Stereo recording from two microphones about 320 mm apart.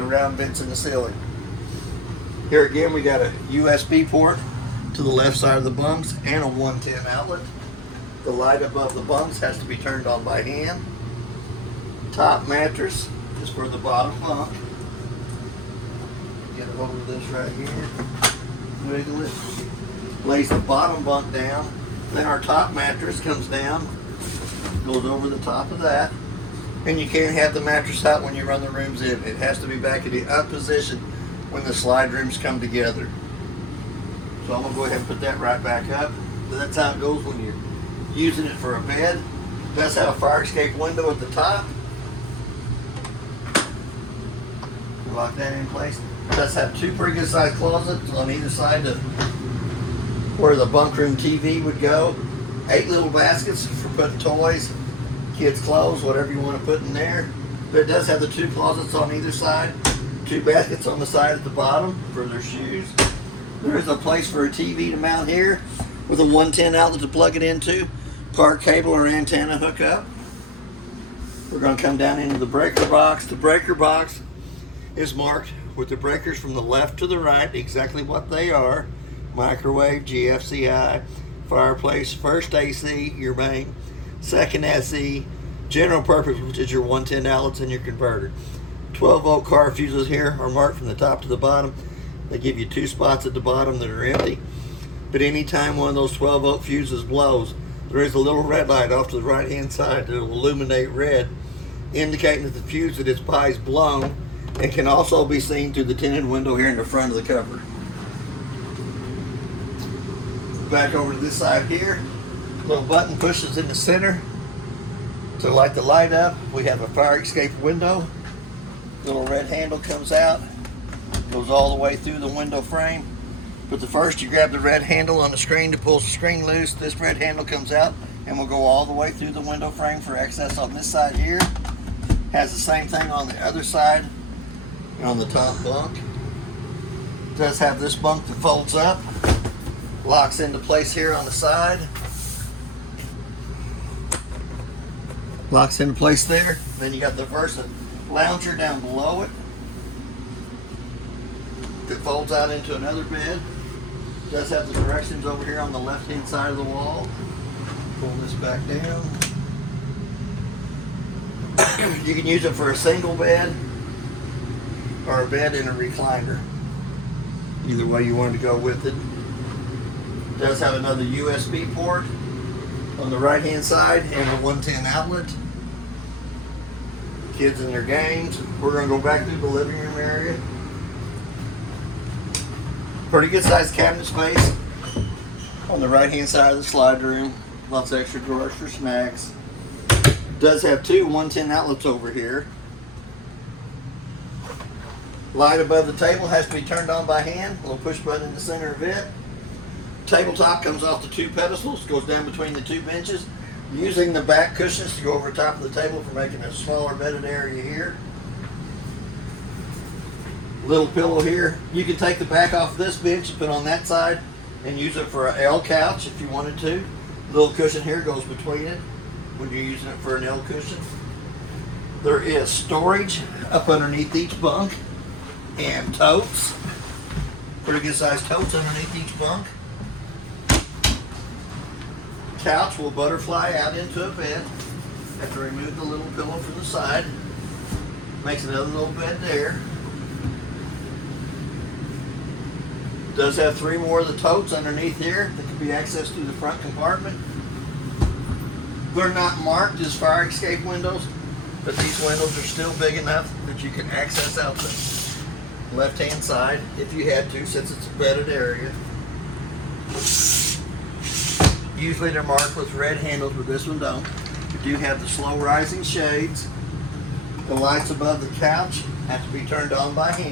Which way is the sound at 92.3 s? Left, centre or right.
Centre.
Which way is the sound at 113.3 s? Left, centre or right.
Right.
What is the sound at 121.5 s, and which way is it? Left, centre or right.
Speech, centre.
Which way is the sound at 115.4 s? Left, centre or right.
Right.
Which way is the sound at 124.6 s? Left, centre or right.
Right.